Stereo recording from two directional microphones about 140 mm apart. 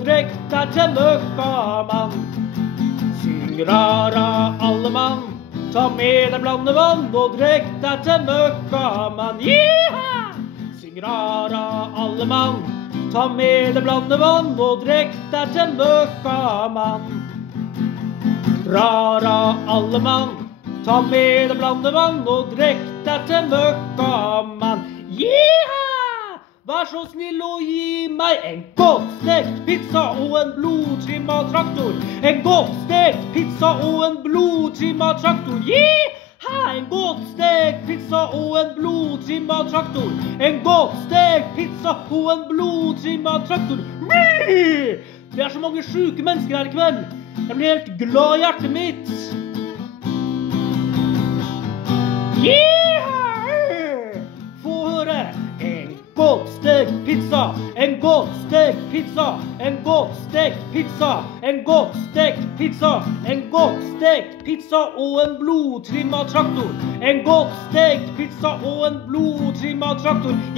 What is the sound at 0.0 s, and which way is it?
Music, 5° left (ahead or behind).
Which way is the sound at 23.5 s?
5° left (ahead or behind).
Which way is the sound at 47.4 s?
5° left (ahead or behind).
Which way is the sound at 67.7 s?
5° left (ahead or behind).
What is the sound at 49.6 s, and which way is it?
Music, 35° left (ahead or behind).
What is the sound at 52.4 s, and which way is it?
Music, centre (ahead or behind).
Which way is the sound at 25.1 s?
5° left (ahead or behind).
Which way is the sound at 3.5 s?
5° left (ahead or behind).